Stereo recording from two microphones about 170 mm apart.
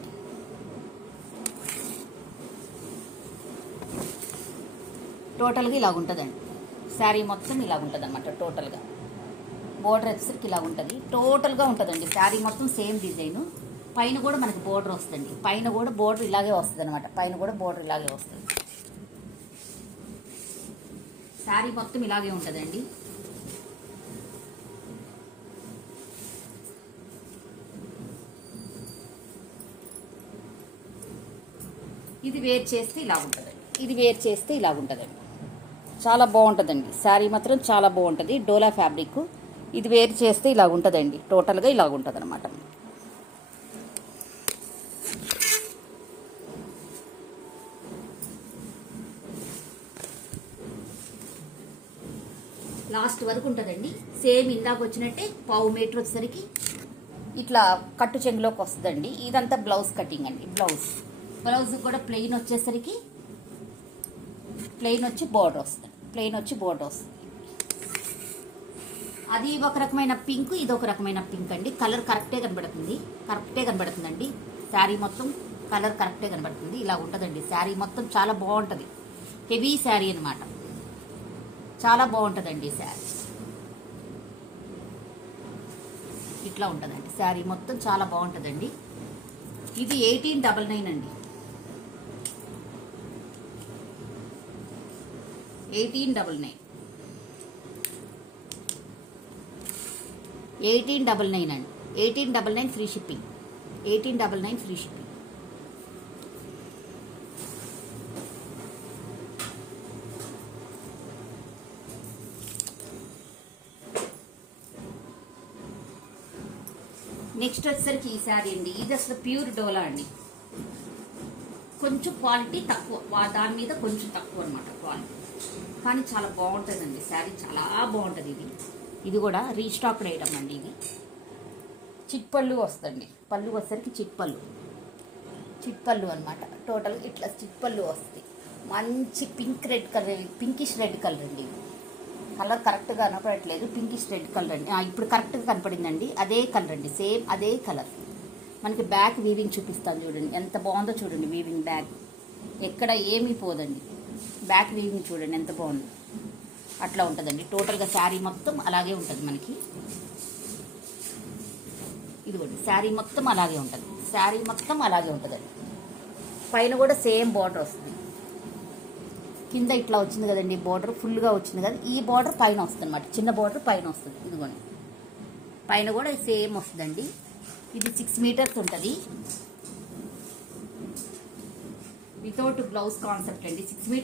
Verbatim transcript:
టోటల్గా ఇలా ఉంటుందండి. శారీ మొత్తం ఇలా ఉంటుంది అనమాట. టోటల్గా బోర్డర్ వచ్చేసరికి ఇలా ఉంటుంది. టోటల్గా ఉంటుందండి శారీ మొత్తం సేమ్ డిజైన్. పైన కూడా మనకి బోర్డర్ వస్తుందండి. పైన కూడా బోర్డర్ ఇలాగే వస్తుంది అనమాట. పైన కూడా బోర్డర్ ఇలాగే వస్తుంది. శారీ మొత్తం ఇలాగే ఉంటుందండి. ఇది వేర్ చేస్తే ఇలా ఉంటుందండి. ఇది వేర్ చేస్తే ఇలా ఉంటుందండి. చాలా బాగుంటుందండి. శారీ మాత్రం చాలా బాగుంటుంది. డోలా ఫ్యాబ్రిక్. ఇది వేర్ చేస్తే ఇలా ఉంటుందండి. టోటల్గా ఇలా ఉంటుంది అనమాట. లాస్ట్ వరకు ఉంటుందండి. సేమ్ ఇందాక వచ్చినట్టే పావు మీటర్ వచ్చేసరికి ఇట్లా కట్టు చెంగులోకి వస్తుందండి. ఇదంతా బ్లౌజ్ కటింగ్ అండి. బ్లౌజ్ బ్లౌజ్ కూడా ప్లెయిన్ వచ్చేసరికి ప్లెయిన్ వచ్చి బోర్డర్ వస్తుంది. ప్లెయిన్ వచ్చి బోర్డర్ వస్తుంది. అది ఒక రకమైన పింక్, ఇది ఒక రకమైన పింక్ అండి. కలర్ కరెక్టే కనబడుతుంది. కరెక్టే కనబడుతుందండి. శారీ మొత్తం కలర్ కరెక్టే కనబడుతుంది. ఇలా ఉంటుందండి. శారీ మొత్తం చాలా బాగుంటుంది. హెవీ శారీ అనమాట. చాలా బాగుంటుందండి శారీ. ఇట్లా ఉంటుందండి శారీ మొత్తం. చాలా బాగుంటుందండి. ఇది ఎయిటీన్ డబల్ నైన్ అండి. Eighteen double nine eighteen double nine అండి. Eighteen double nine free shipping. Eighteen double nine free shipping. Next వచ్చేసరికి ఈ శారీ అండి. ఇది అసలు ప్యూర్ డోలా అండి. కొంచెం క్వాలిటీ తక్కువ, దాని మీద కొంచెం తక్కువ అనమాట క్వాలిటీ. కానీ చాలా బాగుంటుందండి శారీ. చాలా బాగుంటుంది. ఇది ఇది కూడా రీస్టాక్డ్ ఐటమ్ అండి. ఇది చిట్పళ్ళు వస్తుంది. పళ్ళు వచ్చేసరికి చిట్పళ్ళు చిట్పళ్ళు అనమాట. టోటల్ ఇట్లా చిట్పళ్ళు వస్తాయి. మంచి pink red colour, pinkish red colour అండి. కలర్ కరెక్ట్గా కనపడట్లేదు. పింకిష్ రెడ్ కలర్ అండి. ఇప్పుడు కరెక్ట్గా కనపడిందండి. అదే కలర్ అండి. సేమ్ అదే కలర్. మనకి బ్యాక్ వీవింగ్ చూపిస్తాను చూడండి. ఎంత బాగుందో చూడండి. వీవింగ్ బ్యాక్ ఎక్కడ ఏమీ పోదండి. బ్యాక్ వీవింగ్ చూడండి ఎంత బాగుంది. అట్లా ఉంటుందండి. టోటల్గా శారీ మొత్తం అలాగే ఉంటుంది మనకి. ఇదిగోండి శారీ మొత్తం అలాగే ఉంటుంది. శారీ మొత్తం అలాగే ఉంటుందండి. పైన కూడా సేమ్ బార్డర్ వస్తుంది. కింద ఇట్లా వచ్చింది కదండి బార్డర్, ఫుల్గా వచ్చింది కదా. ఈ బార్డర్ పైన వస్తుంది అనమాట. చిన్న బార్డర్ పైన వస్తుంది. ఇదిగోండి పైన కూడా సేమ్ వస్తుందండి. ఇది సిక్స్ మీటర్స్ ఉంటుంది. వితౌట్ బ్లౌజ్ కాన్సెప్ట్ అండి. Six metres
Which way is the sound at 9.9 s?
30° left (ahead or behind).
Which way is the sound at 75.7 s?
40° left (ahead or behind).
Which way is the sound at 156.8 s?
20° left (ahead or behind).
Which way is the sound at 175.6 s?
15° left (ahead or behind).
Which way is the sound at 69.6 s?
40° left (ahead or behind).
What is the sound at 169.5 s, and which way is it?
A woman's voice, 20° left (ahead or behind).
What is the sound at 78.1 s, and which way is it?
A woman's voice, 35° left (ahead or behind).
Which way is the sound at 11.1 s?
50° left (ahead or behind).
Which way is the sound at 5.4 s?
30° left (ahead or behind).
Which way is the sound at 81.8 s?
30° left (ahead or behind).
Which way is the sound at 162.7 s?
35° left (ahead or behind).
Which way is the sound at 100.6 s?
30° left (ahead or behind).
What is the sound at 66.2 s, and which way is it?
A woman's voice, 25° left (ahead or behind).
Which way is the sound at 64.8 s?
45° left (ahead or behind).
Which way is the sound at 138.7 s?
20° left (ahead or behind).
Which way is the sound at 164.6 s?
25° left (ahead or behind).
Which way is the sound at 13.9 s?
40° left (ahead or behind).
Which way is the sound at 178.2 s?
50° left (ahead or behind).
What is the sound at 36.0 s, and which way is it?
A woman's voice, 25° left (ahead or behind).